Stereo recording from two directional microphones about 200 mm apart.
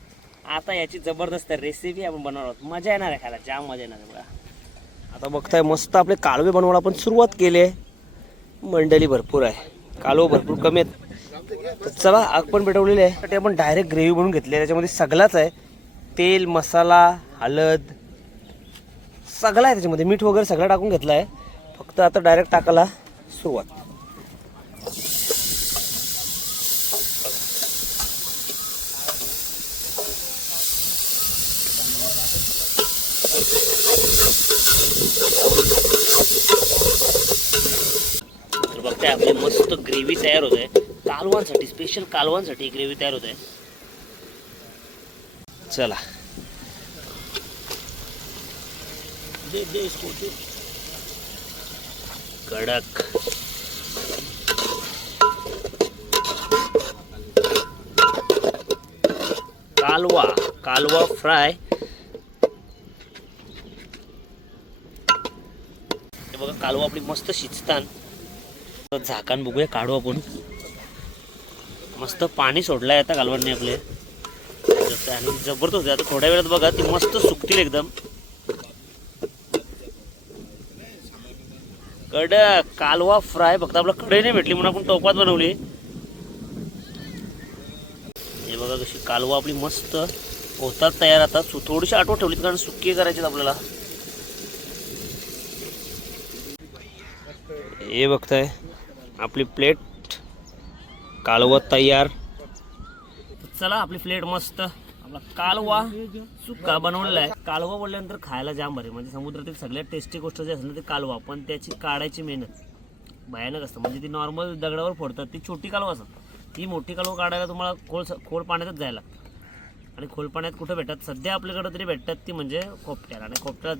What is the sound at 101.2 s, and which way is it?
Speech, centre (ahead or behind).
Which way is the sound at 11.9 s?
5° right (ahead or behind).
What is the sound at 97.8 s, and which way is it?
Speech, centre (ahead or behind).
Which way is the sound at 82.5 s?
5° left (ahead or behind).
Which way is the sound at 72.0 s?
Centre (ahead or behind).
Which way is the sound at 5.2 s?
Centre (ahead or behind).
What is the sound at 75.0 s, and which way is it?
Speech, 5° left (ahead or behind).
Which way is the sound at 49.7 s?
30° right (ahead or behind).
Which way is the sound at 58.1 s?
25° right (ahead or behind).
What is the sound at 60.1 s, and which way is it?
Speech, 5° right (ahead or behind).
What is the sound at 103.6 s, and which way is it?
Speech, centre (ahead or behind).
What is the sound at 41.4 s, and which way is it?
Speech, 5° left (ahead or behind).